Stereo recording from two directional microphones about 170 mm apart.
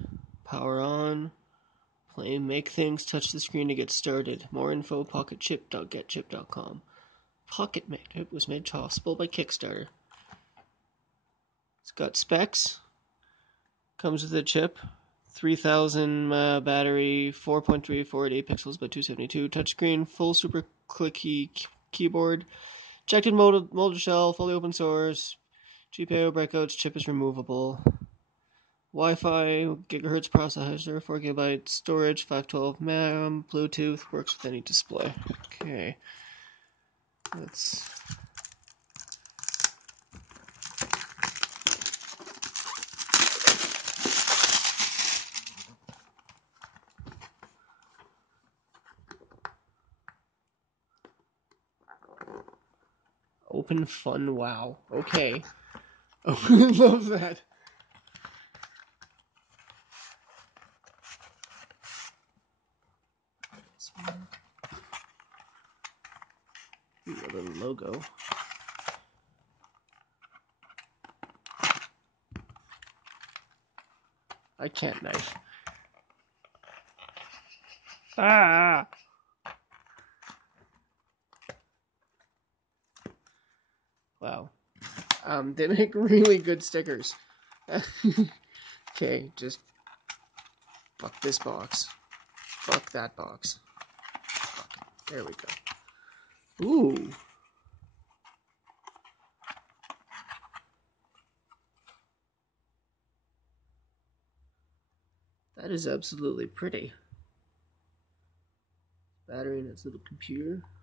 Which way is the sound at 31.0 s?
50° right (ahead or behind).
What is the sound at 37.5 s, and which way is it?
Speech, 50° right (ahead or behind).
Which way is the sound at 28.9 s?
45° right (ahead or behind).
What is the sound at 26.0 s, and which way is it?
Speech, 45° right (ahead or behind).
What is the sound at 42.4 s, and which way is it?
Horse, 15° right (ahead or behind).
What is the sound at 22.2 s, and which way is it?
Speech, 45° right (ahead or behind).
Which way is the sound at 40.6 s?
10° right (ahead or behind).